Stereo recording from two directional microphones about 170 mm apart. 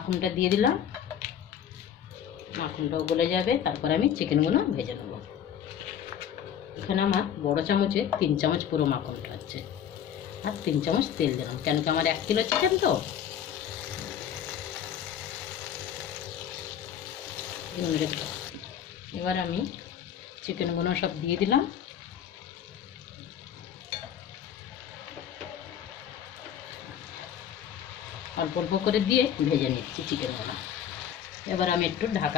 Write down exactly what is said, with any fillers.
মাখনটা দিয়ে দিলাম, মাখনটাও গলে যাবে। তারপরে আমি চিকেনগুলো ভেজে নেব। এখানে আমার বড় চামচে তিন চামচ পুরো মাখনটা আছে, আর তিন চামচ তেল দিলাম, কেন কি আমার এক কিলো চিকেন তো। এবার আমি চিকেনগুলো সব দিয়ে দিলাম। অল্প অল্প করে দিয়ে ভেজে নিচ্ছি চিকেনগুলো। এবার আমি একটু ঢাকা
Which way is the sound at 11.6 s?
65° left (ahead or behind).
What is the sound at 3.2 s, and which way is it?
Speech, 65° left (ahead or behind).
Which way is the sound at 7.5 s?
65° left (ahead or behind).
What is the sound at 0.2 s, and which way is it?
Speech, 60° left (ahead or behind).